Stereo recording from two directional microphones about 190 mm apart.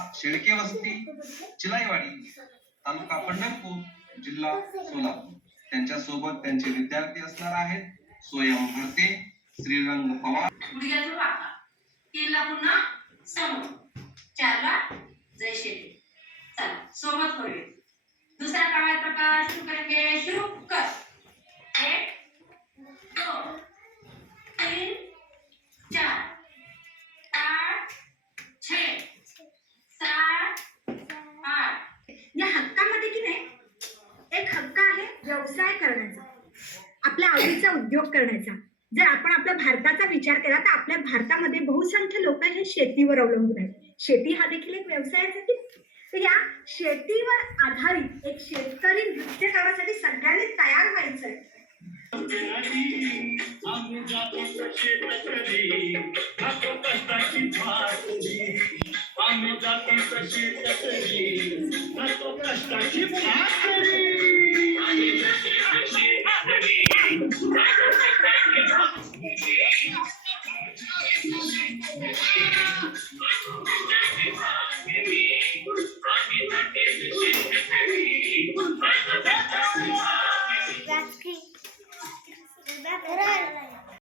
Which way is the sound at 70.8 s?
25° left (ahead or behind).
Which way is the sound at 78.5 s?
5° left (ahead or behind).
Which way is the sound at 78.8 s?
5° right (ahead or behind).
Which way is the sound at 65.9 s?
30° left (ahead or behind).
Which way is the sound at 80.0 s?
15° right (ahead or behind).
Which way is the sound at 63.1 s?
20° left (ahead or behind).